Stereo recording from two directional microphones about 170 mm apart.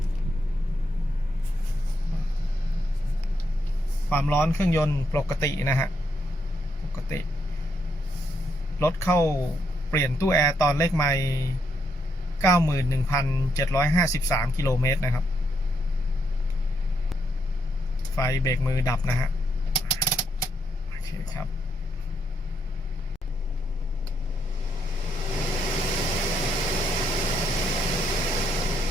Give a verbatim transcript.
ความร้อนเครื่องยนต์ปกตินะฮะปกติรถเข้าเปลี่ยนตู้แอร์ตอนเลขไมล์ เก้าหมื่นหนึ่งพันเจ็ดร้อยห้าสิบสาม กิโลเมตรนะครับไฟเบรกมือดับนะฮะโอเคครับ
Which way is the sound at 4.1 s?
10° left (ahead or behind).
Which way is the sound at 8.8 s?
15° left (ahead or behind).